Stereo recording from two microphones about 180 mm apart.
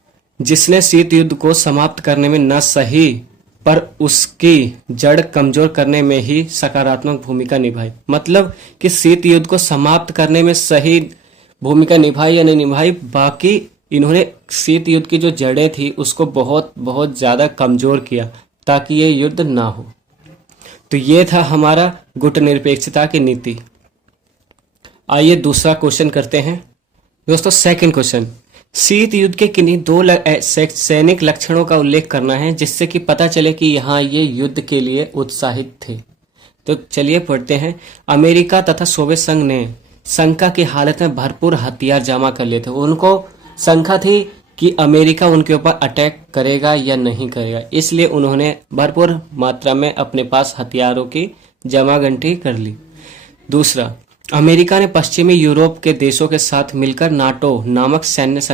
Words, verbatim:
जिसने शीत युद्ध को समाप्त करने में न सही पर उसकी जड़ कमजोर करने में ही सकारात्मक भूमिका निभाई। मतलब कि शीत युद्ध को समाप्त करने में सही भूमिका निभाई या नहीं निभाई, बाकी इन्होंने शीत युद्ध की जो जड़ें थी उसको बहुत बहुत ज्यादा कमजोर किया ताकि ये युद्ध ना हो। तो ये था हमारा गुटनिरपेक्षता की नीति। आइए दूसरा क्वेश्चन करते हैं दोस्तों। सेकंड क्वेश्चन, शीत युद्ध के किन्हीं दो सैनिक लक्षणों का उल्लेख करना है जिससे कि पता चले कि यहाँ ये युद्ध के लिए उत्साहित थे। तो चलिए पढ़ते हैं। अमेरिका तथा सोवियत संघ ने शंका की हालत में भरपूर हथियार जमा कर लिए थे। उनको शंका थी कि अमेरिका उनके ऊपर अटैक करेगा या नहीं करेगा, इसलिए उन्होंने भरपूर मात्रा में अपने पास हथियारों की जमागंटी कर ली। दूसरा, अमेरिका ने पश्चिमी यूरोप के देशों के साथ मिलकर नाटो नामक सैन्य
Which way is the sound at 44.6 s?
35° right (ahead or behind).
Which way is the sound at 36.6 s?
40° right (ahead or behind).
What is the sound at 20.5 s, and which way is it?
Speech, 40° right (ahead or behind).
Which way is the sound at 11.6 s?
30° right (ahead or behind).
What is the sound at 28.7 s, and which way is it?
Speech, 40° right (ahead or behind).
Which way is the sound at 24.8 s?
35° right (ahead or behind).